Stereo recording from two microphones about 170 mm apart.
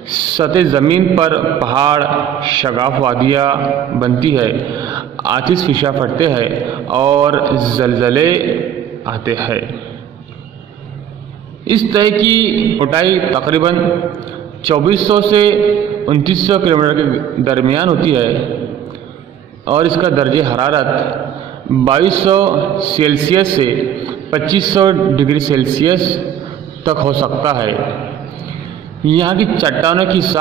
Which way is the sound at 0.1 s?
25° right (ahead or behind).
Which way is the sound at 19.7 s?
30° right (ahead or behind).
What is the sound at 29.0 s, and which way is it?
A man's voice, 25° right (ahead or behind).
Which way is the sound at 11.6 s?
25° right (ahead or behind).